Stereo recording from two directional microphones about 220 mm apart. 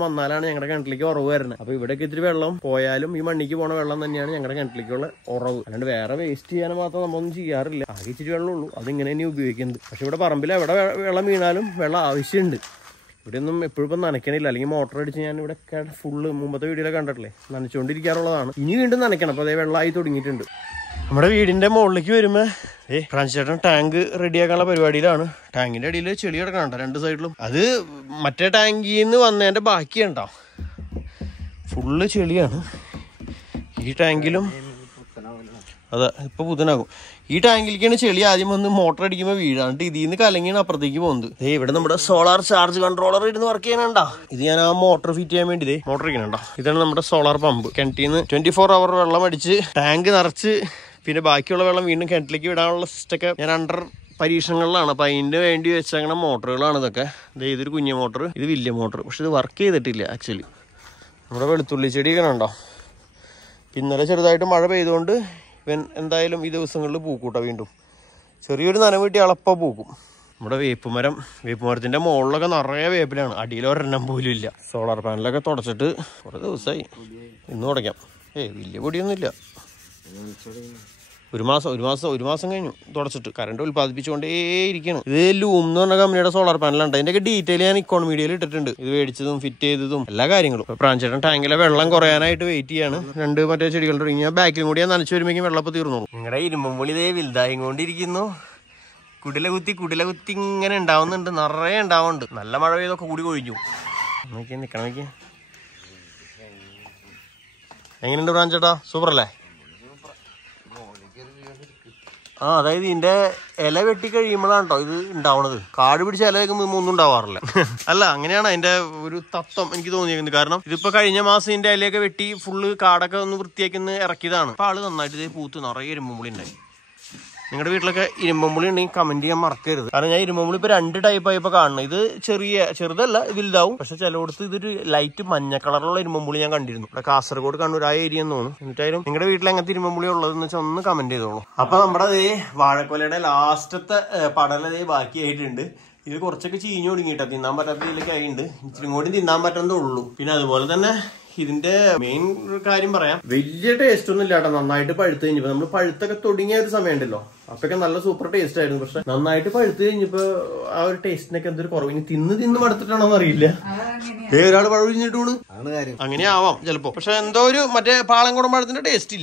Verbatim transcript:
വന്നാലാണ് ഞങ്ങളുടെ കിണറ്റിലേക്ക് ഉറവ് വരുന്നത്. അപ്പൊ ഇവിടേക്ക് ഇത്തിരി വെള്ളം പോയാലും ഈ മണ്ണിക്ക് പോണ വെള്ളം തന്നെയാണ് ഞങ്ങളുടെ കിണറ്റിലേക്കുള്ള ഉറവ്. അല്ലാണ്ട് വേറെ വേസ്റ്റ് ചെയ്യാൻ മാത്രം നമ്മളൊന്നും ചെയ്യാറില്ല. ആകെ ഇച്ചിരി വെള്ളമുള്ളൂ, അതിങ്ങനെ തന്നെ ഉപയോഗിക്കുന്നത്. പക്ഷെ ഇവിടെ പറമ്പിൽ എവിടെ വെള്ളം വീണാലും വെള്ളം ആവശ്യമുണ്ട്. ഇവിടെ ഒന്നും എപ്പോഴും ഇപ്പം നനയ്ക്കണില്ല. അല്ലെങ്കിൽ മോട്ടർ അടിച്ച് ഞാൻ ഇവിടെ ഫുള്ള് മുമ്പത്തെ വീഡിയോയിലൊക്കെ കണ്ടിട്ടില്ലേ നനച്ചുകൊണ്ടിരിക്കാറുള്ളതാണ്. ഇനി വീണ്ടും നനയ്ക്കണം. അപ്പൊ അതേ വെള്ളമായി തുടങ്ങിയിട്ടുണ്ട്. നമ്മുടെ വീടിന്റെ മുകളിലേക്ക് വരുമ്പോ ഏ ഫ്രാൻസിച്ചേട്ടൻ ടാങ്ക് റെഡിയാക്കാനുള്ള പരിപാടിയിലാണ്. ടാങ്കിന്റെ അടിയിൽ ചെളി കിടക്കണോ രണ്ട് സൈഡിലും. അത് മറ്റേ ടാങ്കിൽ നിന്ന് വന്നതിന്റെ ബാക്കിയുണ്ടോ, ഫുള്ള് ചെളിയാണ്. ഈ ടാങ്കിലും അതെ ഇപ്പൊ പുതനാകും. ഈ ടാങ്കിലേക്കാണ് ചെളി ആദ്യം വന്ന് മോട്ടർ അടിക്കുമ്പോൾ വീഴാണ്ട് ഇതിൽ നിന്ന് കലങ്ങിയാണ് അപ്പുറത്തേക്ക് പോകുന്നത്. ഏ ഇവിടെ നമ്മുടെ സോളാർ ചാർജ് കൺട്രോളർ ഇരുന്ന് വർക്ക് ചെയ്യാനുണ്ടാ. ഇത് ഞാൻ ആ മോട്ടർ ഫിറ്റ് ചെയ്യാൻ വേണ്ടി മോട്ടർ ഇരിക്കണുണ്ടാ. ഇതാണ് നമ്മുടെ സോളാർ പമ്പ്. കിണറ്റിൽ നിന്ന് ട്വന്റി ഫോർ അവർ വെള്ളം അടിച്ച് ടാങ്ക് നിറച്ച് പിന്നെ ബാക്കിയുള്ള വെള്ളം വീണ്ടും കിണറ്റിലേക്ക് വിടാനുള്ള സിസ്റ്റമൊക്കെ ഞാൻ അണ്ടർ പരീക്ഷണങ്ങളിലാണ്. അപ്പൊ അതിന് വേണ്ടി വെച്ചങ്ങനെ മോട്ടറുകളാണ് ഇതൊക്കെ. ഇതൊരു കുഞ്ഞു മോട്ടർ, ഇത് വലിയ മോട്ടർ. പക്ഷെ ഇത് വർക്ക് ചെയ്തിട്ടില്ല ആക്ച്വലി. നമ്മുടെ വെളുത്തുള്ളി ചെടിയൊക്കെ ഉണ്ടോ. ഇന്നലെ ചെറുതായിട്ട് മഴ പെയ്തുകൊണ്ട് ഇവൻ എന്തായാലും ഈ ദിവസങ്ങളിൽ പൂക്കൂട്ടാ. വീണ്ടും ചെറിയൊരു നനവ് കിട്ടി അളപ്പ പൂക്കും. നമ്മുടെ വേപ്പുമരം വേപ്പുമരത്തിന്റെ മുകളിലൊക്കെ നിറയെ വേപ്പിലാണ്. അടിയിൽ ഒരെണ്ണം പോലും ഇല്ല. സോളാർ പാനലൊക്കെ തുടച്ചിട്ട് കുറെ ദിവസമായി. ഇന്ന് തുടയ്ക്കാം. ഏയ് വലിയ പൊടിയൊന്നും ഇല്ല. ഒരു മാസം ഒരു മാസം ഒരു മാസം കഴിഞ്ഞു തുടച്ചിട്ട്. കറണ്ട് ഉൽപ്പാദിപ്പിച്ചുകൊണ്ടേ ഇരിക്കണം. ഇത് ലൂം എന്ന് പറഞ്ഞ കമ്പനിയുടെ സോളാർ പാനലാണ്. അതിന്റെയൊക്കെ ഡീറ്റെയിൽ ഞാൻ ഇക്കോൺ മീഡിയയിൽ ഇട്ടിട്ടുണ്ട്. ഇത് മേടിച്ചതും ഫിറ്റ് ചെയ്തതും എല്ലാ കാര്യങ്ങളും. പ്രാഞ്ചേട്ടൻ ടാങ്കിലെ വെള്ളം കുറയാനായിട്ട് വെയിറ്റ് ചെയ്യാണ്. രണ്ട് മറ്റേ ചെടികളുടെ ഇങ്ങനെ ബാക്കിലും കൂടി ഞാൻ നനച്ചു വരുമ്പോഴേക്കും വെള്ളപ്പ് തീർന്നോളൂ. നിങ്ങളുടെ ഇരുമ്പുള്ളി ഇതേ വലുതായി കൊണ്ടിരിക്കുന്നു. കുടില കുത്തി കുടില കുത്തി ഇങ്ങനെ ഉണ്ടാവുന്നുണ്ട്. നിറയെ ഉണ്ടാവുന്നുണ്ട്. നല്ല മഴ പെയ്തൊക്കെ കൂടി കൊഴിഞ്ഞു. നോക്കിയാ നിക്കണം നോക്കിയാ. എങ്ങനെയുണ്ട് പ്രാഞ്ചേട്ടാ? സൂപ്പർ അല്ലേ? ആ അതായത് ഇതിന്റെ ഇല വെട്ടി കഴിയുമ്പോഴാണ് കേട്ടോ ഇത് ഉണ്ടാവണത്. കാട് പിടിച്ച ഇല വെക്കുമ്പോൾ ഒന്നും ഉണ്ടാവാറില്ല. അല്ല അങ്ങനെയാണ് അതിന്റെ ഒരു തത്വം എനിക്ക് തോന്നിയിരിക്കുന്നത്. കാരണം ഇതിപ്പോ കഴിഞ്ഞ മാസം ഇതിന്റെ ഇലയൊക്കെ വെട്ടി ഫുള്ള് കാടൊക്കെ ഒന്ന് വൃത്തിയാക്കി ഒന്ന് ഇറക്കിയതാണ്. അപ്പൊ ആള് നന്നായിട്ട് ഇത് പൂത്ത് നിറയെ ഇരുമ്പുള്ളി ഉണ്ടായി. നിങ്ങളുടെ വീട്ടിലൊക്കെ ഇരുമ്പുള്ളി ഉണ്ടെങ്കിൽ കമന്റ് ചെയ്യാൻ മറക്കരുത്. കാരണം ഞാൻ ഇരുമ്പുള്ളി ഇപ്പൊ രണ്ട് ടൈപ്പായി ഇപ്പൊ കാണുന്നത്. ഇത് ചെറിയ ചെറുതല്ല, വലുതാവും. പക്ഷെ ചിലയിടത്ത് ഇതൊരു ലൈറ്റ് മഞ്ഞ കളറുള്ള ഇരുമ്പുള്ളി ഞാൻ കണ്ടിരുന്നു. ഇവിടെ കാസർഗോഡ് കണ്ണൂർ ആ ഏരിയ എന്ന് തോന്നുന്നു. എന്നിട്ടായാലും നിങ്ങളുടെ വീട്ടിൽ എങ്ങനത്തെ ഇരുമ്പുള്ളി ഉള്ളതെന്ന് വെച്ചാൽ ഒന്ന് കമന്റ് ചെയ്തോളൂ. അപ്പൊ നമ്മുടെ അതേ വാഴക്കൊലയുടെ ലാസ്റ്റത്തെ പടലതേ ബാക്കിയായിട്ടുണ്ട്. ഇത് കുറച്ചൊക്കെ ചീഞ്ഞു തുടങ്ങിയിട്ടാ. തിന്നാൻ പറ്റാത്ത ഇതിലൊക്കെ ആയിട്ടുണ്ട്. ഇച്ചിരി കൂടി തിന്നാൻ പറ്റുന്നതേ ഉള്ളൂ. പിന്നെ അതുപോലെ തന്നെ ഇതിന്റെ മെയിൻ കാര്യം പറയാം, വലിയ ടേസ്റ്റ് ഒന്നും ഇല്ലാട്ടോ. നന്നായിട്ട് പഴുത്ത് കഴിഞ്ഞപ്പോ നമ്മൾ പഴുത്തൊക്കെ തുടങ്ങിയ ഒരു സമയം ഉണ്ടല്ലോ, അപ്പൊക്കെ നല്ല സൂപ്പർ ടേസ്റ്റ് ആയിരുന്നു. പക്ഷെ നന്നായിട്ട് പഴുത്ത് കഴിഞ്ഞപ്പോ ആ ഒരു ടേസ്റ്റിനൊക്കെ എന്തൊരു കുറവ്. ഇനി തിന്ന് തിന്ന് മടുത്തിട്ടാണോന്ന് അറിയില്ല. ഏ ഒരാൾ പഴ ഒഴിഞ്ഞിട്ടൂണ് അങ്ങനെ ആവാം ചിലപ്പോ. പക്ഷെ എന്തോ ഒരു മറ്റേ പാളംകുടം പഴത്തിന്റെ ടേസ്റ്റ് ഇല്ല.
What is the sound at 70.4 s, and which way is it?
Speech, centre (ahead or behind).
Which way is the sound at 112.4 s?
10° left (ahead or behind).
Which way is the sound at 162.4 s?
20° left (ahead or behind).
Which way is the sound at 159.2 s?
15° left (ahead or behind).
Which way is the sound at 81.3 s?
Centre (ahead or behind).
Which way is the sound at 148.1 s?
15° left (ahead or behind).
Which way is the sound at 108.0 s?
20° left (ahead or behind).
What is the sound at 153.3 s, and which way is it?
Speech, 15° left (ahead or behind).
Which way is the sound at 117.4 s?
5° right (ahead or behind).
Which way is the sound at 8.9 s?
15° left (ahead or behind).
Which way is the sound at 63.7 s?
20° left (ahead or behind).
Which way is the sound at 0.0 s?
20° left (ahead or behind).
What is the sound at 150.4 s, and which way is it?
Speech, 25° left (ahead or behind).